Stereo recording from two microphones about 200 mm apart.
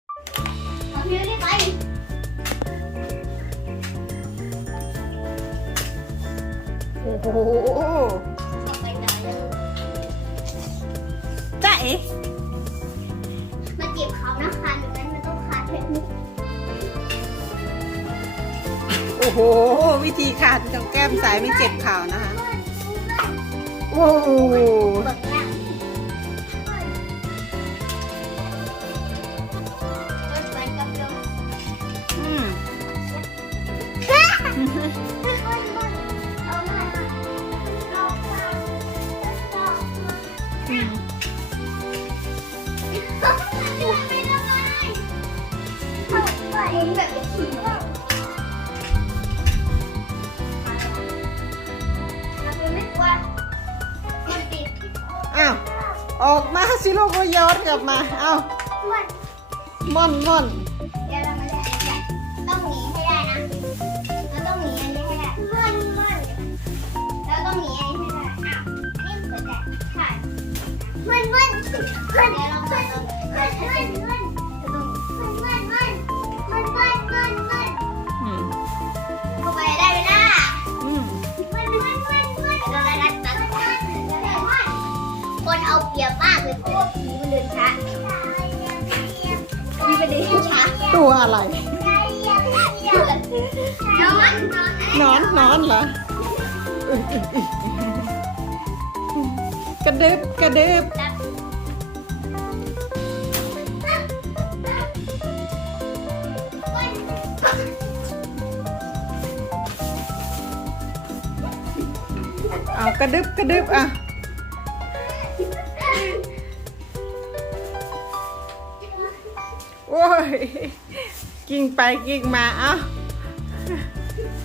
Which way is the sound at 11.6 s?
10° right (ahead or behind).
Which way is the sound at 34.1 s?
Centre (ahead or behind).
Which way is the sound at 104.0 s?
Centre (ahead or behind).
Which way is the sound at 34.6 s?
15° right (ahead or behind).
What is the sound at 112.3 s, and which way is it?
Music, 10° right (ahead or behind).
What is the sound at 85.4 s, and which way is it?
Music, 5° right (ahead or behind).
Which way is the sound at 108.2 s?
Centre (ahead or behind).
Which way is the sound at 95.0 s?
35° right (ahead or behind).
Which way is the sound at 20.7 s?
15° right (ahead or behind).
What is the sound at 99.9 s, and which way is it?
Speech, 25° right (ahead or behind).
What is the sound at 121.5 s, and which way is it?
A woman's voice, 10° right (ahead or behind).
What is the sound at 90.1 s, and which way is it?
A child's voice, 20° right (ahead or behind).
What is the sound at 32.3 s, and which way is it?
Music, 15° right (ahead or behind).